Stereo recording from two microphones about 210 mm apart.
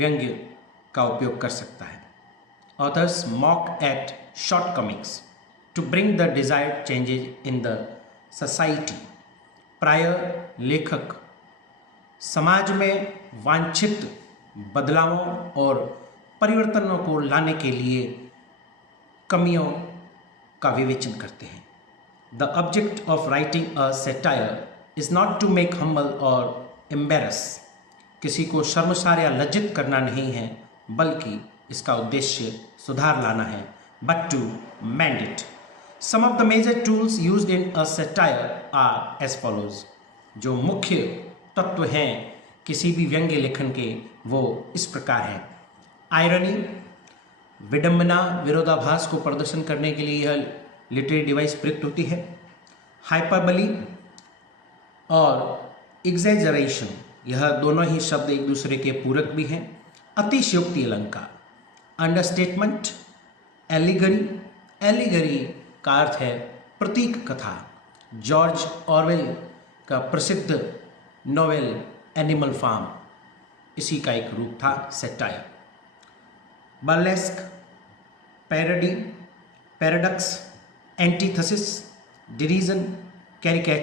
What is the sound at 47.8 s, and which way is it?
A man's voice, 70° left (ahead or behind).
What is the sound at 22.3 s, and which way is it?
A man's voice, 65° left (ahead or behind).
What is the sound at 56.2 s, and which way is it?
A man's voice, 75° left (ahead or behind).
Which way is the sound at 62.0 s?
65° left (ahead or behind).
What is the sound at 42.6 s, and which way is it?
A man's voice, 70° left (ahead or behind).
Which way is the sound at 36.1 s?
70° left (ahead or behind).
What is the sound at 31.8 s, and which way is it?
A man's voice, 70° left (ahead or behind).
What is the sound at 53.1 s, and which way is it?
A man's voice, 65° left (ahead or behind).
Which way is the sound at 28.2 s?
65° left (ahead or behind).